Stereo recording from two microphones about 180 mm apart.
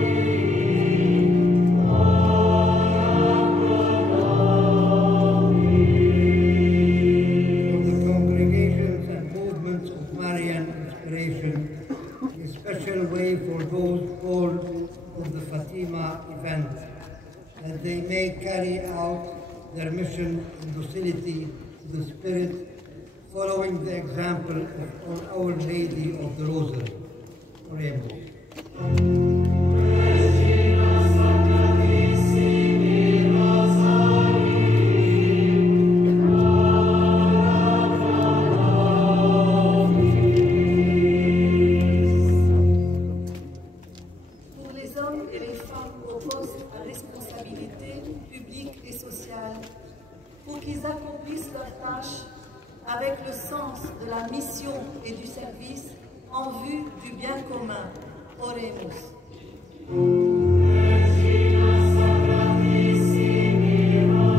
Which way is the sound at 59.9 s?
40° right (ahead or behind).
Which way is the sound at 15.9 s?
40° right (ahead or behind).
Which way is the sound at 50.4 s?
40° right (ahead or behind).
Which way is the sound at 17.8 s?
40° right (ahead or behind).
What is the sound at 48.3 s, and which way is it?
Vehicle, 40° right (ahead or behind).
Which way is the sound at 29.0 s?
40° right (ahead or behind).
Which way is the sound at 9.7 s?
40° right (ahead or behind).